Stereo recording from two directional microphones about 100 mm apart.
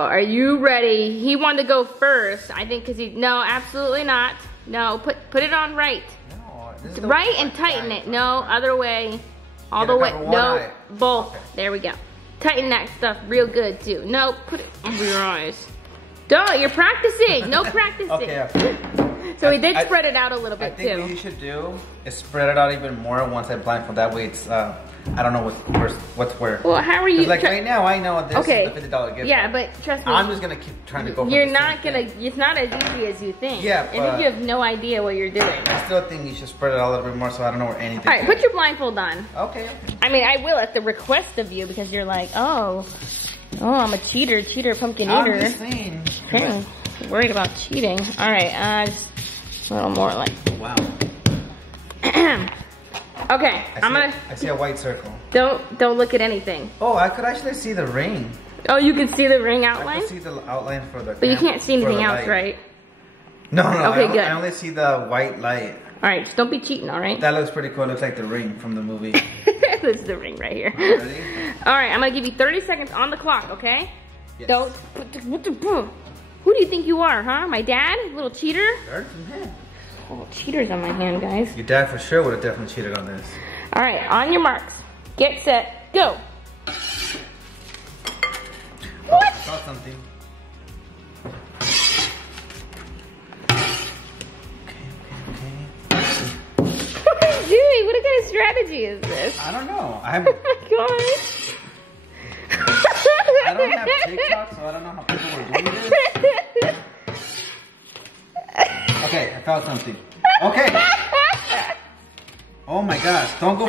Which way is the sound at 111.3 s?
15° left (ahead or behind).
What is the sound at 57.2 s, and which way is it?
A man's voice, 10° left (ahead or behind).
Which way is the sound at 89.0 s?
15° right (ahead or behind).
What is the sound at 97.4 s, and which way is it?
Speech, 20° right (ahead or behind).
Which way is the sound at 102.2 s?
20° right (ahead or behind).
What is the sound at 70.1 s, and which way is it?
Speech, 10° right (ahead or behind).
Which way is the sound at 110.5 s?
15° left (ahead or behind).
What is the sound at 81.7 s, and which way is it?
Speech, 5° right (ahead or behind).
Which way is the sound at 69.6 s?
20° right (ahead or behind).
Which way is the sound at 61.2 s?
20° right (ahead or behind).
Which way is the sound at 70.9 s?
20° left (ahead or behind).